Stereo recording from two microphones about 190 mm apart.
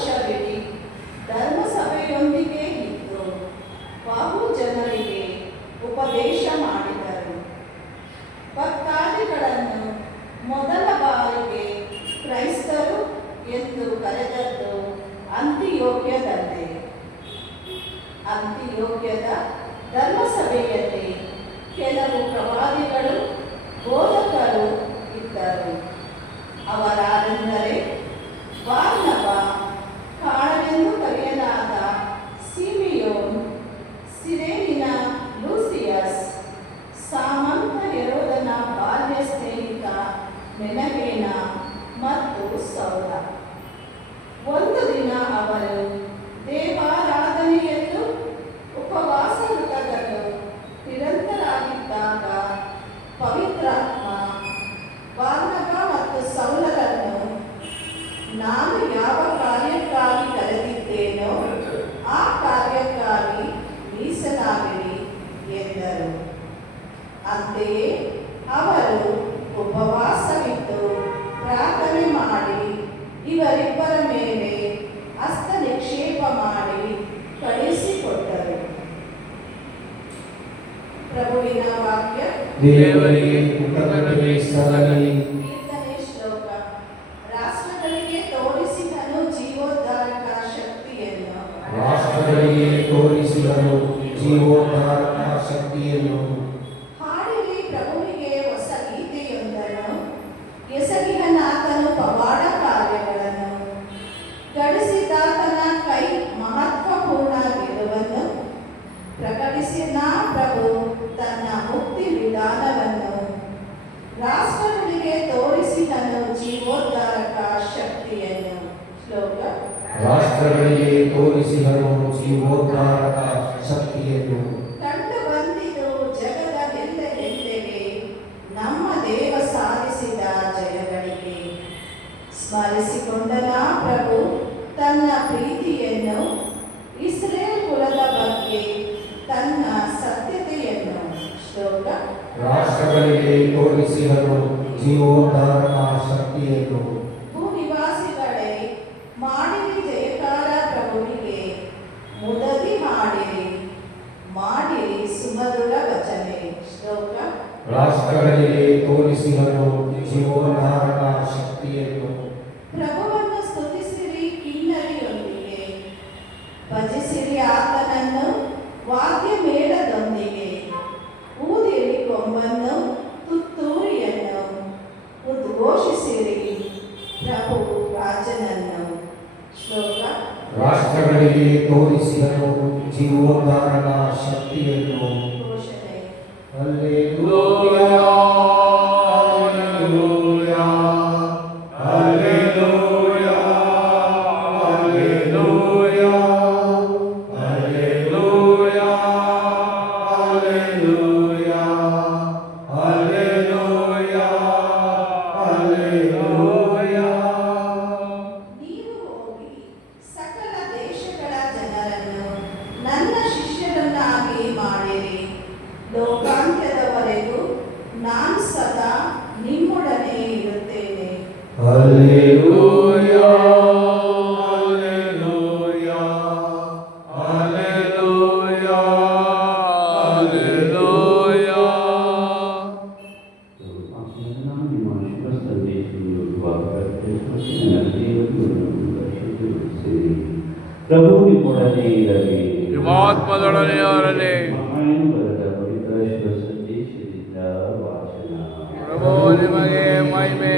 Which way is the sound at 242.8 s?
5° right (ahead or behind).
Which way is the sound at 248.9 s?
20° right (ahead or behind).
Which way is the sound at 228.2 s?
10° left (ahead or behind).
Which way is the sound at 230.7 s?
10° left (ahead or behind).